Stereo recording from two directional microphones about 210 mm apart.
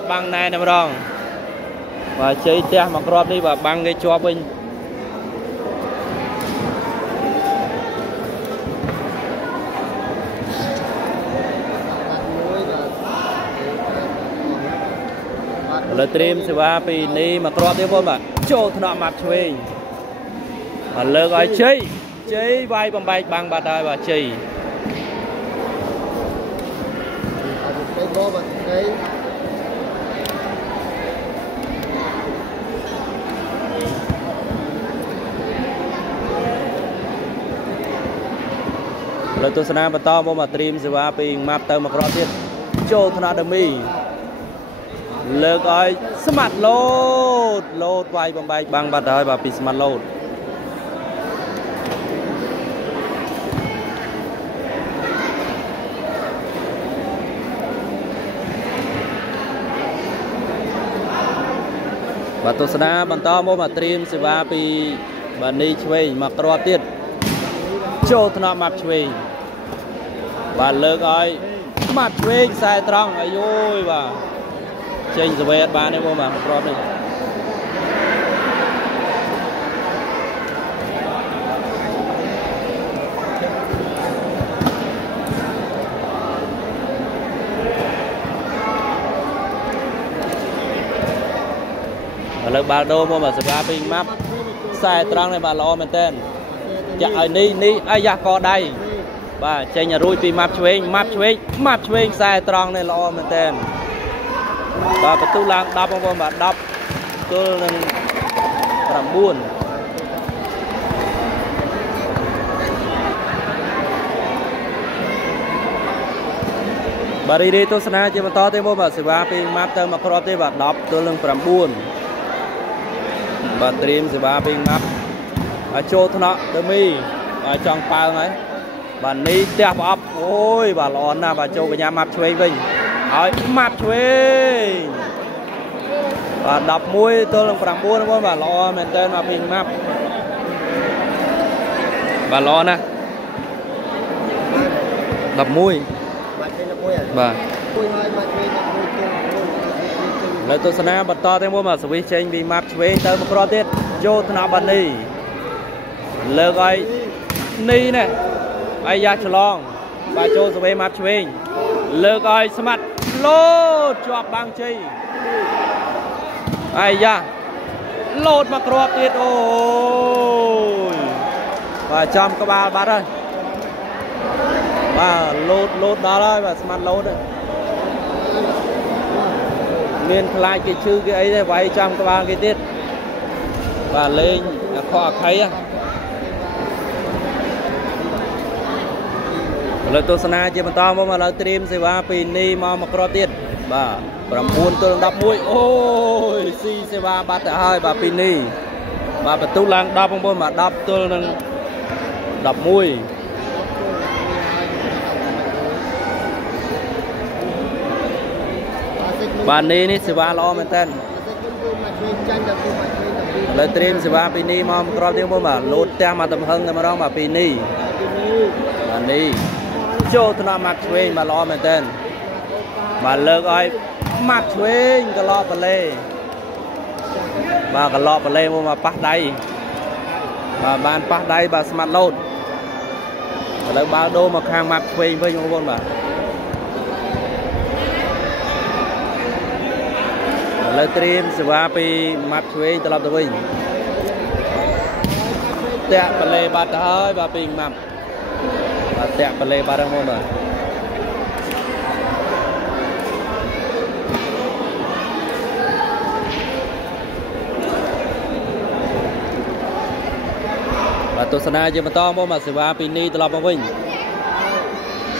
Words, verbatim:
băng này nè rong và chơi te mặc rọp đi và băng cái cho bên là stream sẽ va pì ní mặc rọp đi vô mà cho thọ mặt chơi và lơ gọi chơi chơi vai bằng bay bằng bạt đai và chơi rồi tôi sẽ làm bắt to mà stream sẽ va pì map tơ mặc rọp tiếp cho thọ đam mi lơ gọi smart load load vai bằng bay bằng bạt đai và pì smart load và tôi sẽ làm bằng to mà stream sẽ va pì và đi chơi mặc rọp tiếp cho thọ map chơi và lơ gọi mặt chơi sai trăng ai ôi và chơi giờ về ba này vô mà rọp này lực bà đô mua mà sẽ pin map sai trăng này bà lo men tên dạ ở ni ni ai ya co đây bà chơi nhà rui pin map chuyên map chuyên map chuyên sai trăng này lo men tên bà bắt tu lang đập không bà đập tôi làm buồn bà đi đi tôi sẽ chơi mà to thêm mua mà sẽ pin map tơ mà crop thế bà đập tôi lưng làm buồn và stream sẽ ba pin map ở chỗ thọ đam mi ở trong bao ấy và ní tẹp ấp ôi bà lon na bà châu cái nhà map chơi vinh hỏi map chơi và đập mũi tôi làm làm buôn đúng bà lo mình tên mà pin map bà lo nè đập mũi và lấy tôi sẽ làm bắt to thêm một mà switch change vì map chơi tới một pro tiết vô thằng nào bận đi lơ gọi ni này ai ra chlong và cho switch map chơi lơ gọi smart load cho băng chi ai ra load mà pro tiết ôi và trong các ba bắt ơi và load load đó thôi và smart load đấy nên lại cái chữ cái ấy vài trăm các bạn cái tiết và lên kho khay rồi tôi sẽ chỉ một tao mà là stream sẽ va pin đi mà mặc pro tiết và làm buôn tôi đập mũi ôi si sẽ va bắt hai và pin đi và bắt tu lang đập không mà đập tôi đang đập mũi bà ní ní sẽ va lo men tên lời stream sẽ va pin ní mà có tiếng mà lột tem mà tầm hưng mà đó mà pin ní bà ní cho thằng nào mặc quên mà lo men tên mà lơ ai mặc quên cái lo bờ lê mà cái lo bờ lê mà bắt đây mà ban bắt đây bà smart load lời bao đô mà khang mặc quên với nhau luôn mà lời stream sẽ va pi map chơi từ lâu tới bây tẹt bờ lê bát hơi và pin map và tẹt bờ lê bát đang mua mà và tôi sẽ nói cho mà to mua mà sẽ va pin đi từ lâu tới bây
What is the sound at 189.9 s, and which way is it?
Speech, 10° left (ahead or behind).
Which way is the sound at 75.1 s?
25° left (ahead or behind).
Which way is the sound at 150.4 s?
20° left (ahead or behind).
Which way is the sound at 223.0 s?
10° left (ahead or behind).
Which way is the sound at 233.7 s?
20° left (ahead or behind).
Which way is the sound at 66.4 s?
20° left (ahead or behind).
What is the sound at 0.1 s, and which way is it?
Speech, centre (ahead or behind).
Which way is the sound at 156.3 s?
10° left (ahead or behind).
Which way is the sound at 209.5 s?
5° left (ahead or behind).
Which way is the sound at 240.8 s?
15° left (ahead or behind).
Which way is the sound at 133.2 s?
10° left (ahead or behind).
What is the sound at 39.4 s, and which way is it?
Speech, 20° left (ahead or behind).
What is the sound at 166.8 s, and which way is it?
Speech, 5° left (ahead or behind).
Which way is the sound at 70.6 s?
20° left (ahead or behind).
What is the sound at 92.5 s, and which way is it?
Speech, 5° right (ahead or behind).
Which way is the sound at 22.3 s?
15° right (ahead or behind).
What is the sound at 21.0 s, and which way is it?
Speech, 10° right (ahead or behind).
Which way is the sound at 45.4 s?
15° left (ahead or behind).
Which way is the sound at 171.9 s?
15° left (ahead or behind).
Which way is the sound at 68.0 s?
15° left (ahead or behind).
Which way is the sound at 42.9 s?
15° left (ahead or behind).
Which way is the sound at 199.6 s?
5° left (ahead or behind).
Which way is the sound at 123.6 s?
15° left (ahead or behind).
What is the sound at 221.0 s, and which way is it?
A man's voice, 15° left (ahead or behind).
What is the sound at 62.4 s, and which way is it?
Speech, 15° left (ahead or behind).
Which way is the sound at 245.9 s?
15° left (ahead or behind).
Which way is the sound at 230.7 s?
15° left (ahead or behind).